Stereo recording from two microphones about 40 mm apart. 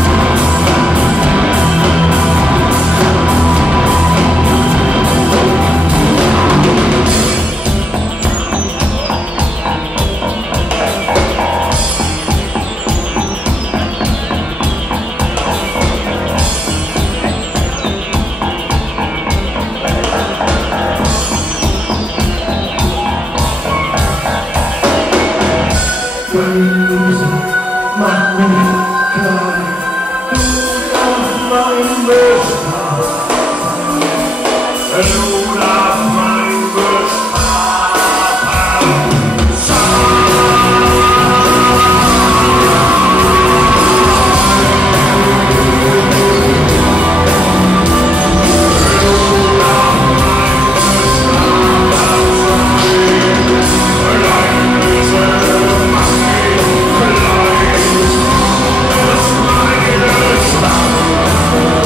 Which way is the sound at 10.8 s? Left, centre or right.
Right.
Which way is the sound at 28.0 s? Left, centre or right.
Right.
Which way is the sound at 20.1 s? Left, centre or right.
Right.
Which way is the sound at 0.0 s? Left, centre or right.
Right.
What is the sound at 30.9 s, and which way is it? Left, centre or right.
Music, right.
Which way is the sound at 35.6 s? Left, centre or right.
Right.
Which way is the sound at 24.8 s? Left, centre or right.
Right.